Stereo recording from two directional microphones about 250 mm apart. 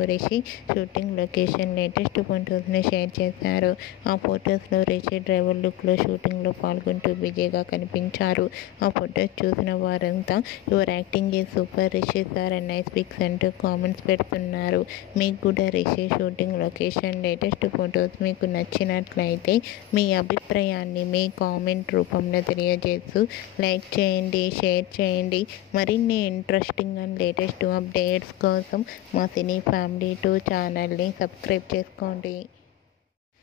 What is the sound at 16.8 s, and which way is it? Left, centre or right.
A woman's voice, left.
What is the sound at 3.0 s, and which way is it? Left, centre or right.
Speech, left.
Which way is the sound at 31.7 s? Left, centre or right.
Left.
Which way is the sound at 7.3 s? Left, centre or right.
Left.